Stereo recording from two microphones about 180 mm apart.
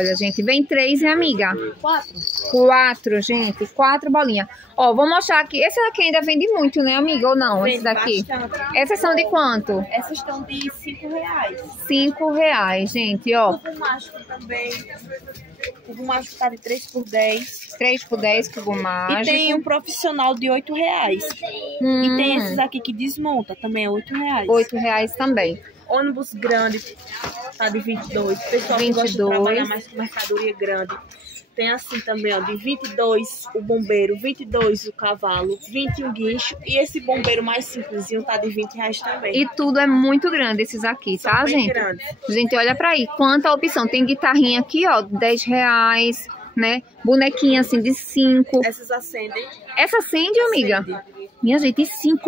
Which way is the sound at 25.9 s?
85° right.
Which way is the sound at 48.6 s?
65° right (ahead or behind).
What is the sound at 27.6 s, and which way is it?
Speech, 70° right (ahead or behind).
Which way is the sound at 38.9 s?
65° right (ahead or behind).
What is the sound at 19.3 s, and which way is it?
Speech, 50° right (ahead or behind).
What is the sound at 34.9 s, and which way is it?
Speech, 45° right (ahead or behind).